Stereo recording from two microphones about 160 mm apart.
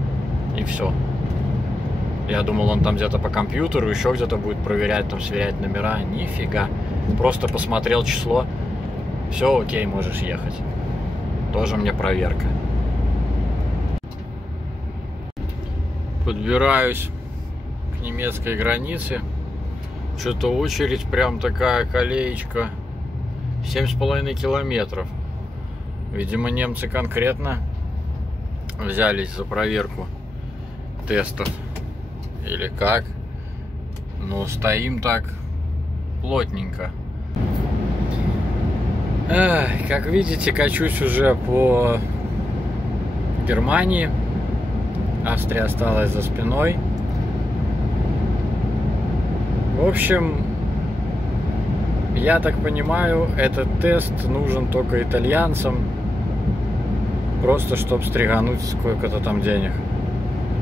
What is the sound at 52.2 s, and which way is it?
Speech, 10° right (ahead or behind).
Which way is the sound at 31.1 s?
10° right (ahead or behind).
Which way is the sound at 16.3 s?
5° right (ahead or behind).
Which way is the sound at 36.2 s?
5° right (ahead or behind).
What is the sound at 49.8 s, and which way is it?
Speech, 10° right (ahead or behind).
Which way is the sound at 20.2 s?
Centre (ahead or behind).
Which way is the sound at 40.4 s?
10° right (ahead or behind).